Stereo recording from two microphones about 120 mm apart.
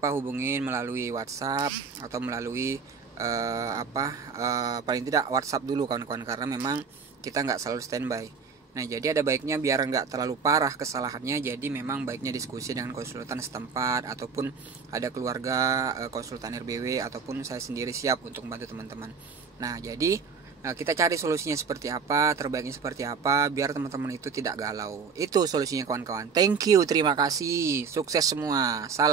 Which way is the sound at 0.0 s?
20° right (ahead or behind).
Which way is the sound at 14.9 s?
25° right (ahead or behind).